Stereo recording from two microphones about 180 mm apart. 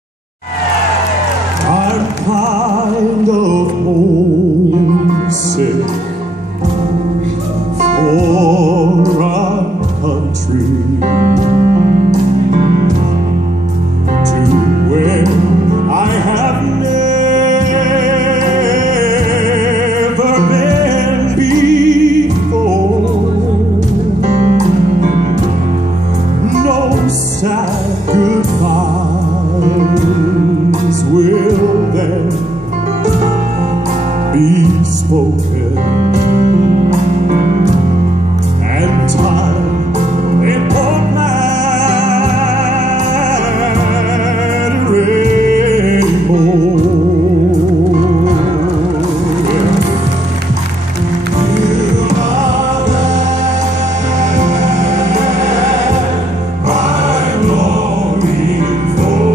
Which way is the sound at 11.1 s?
45° right (ahead or behind).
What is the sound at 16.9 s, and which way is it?
Music, 45° right (ahead or behind).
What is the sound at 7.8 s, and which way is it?
Music, 40° right (ahead or behind).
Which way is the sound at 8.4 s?
20° right (ahead or behind).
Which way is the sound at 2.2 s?
40° right (ahead or behind).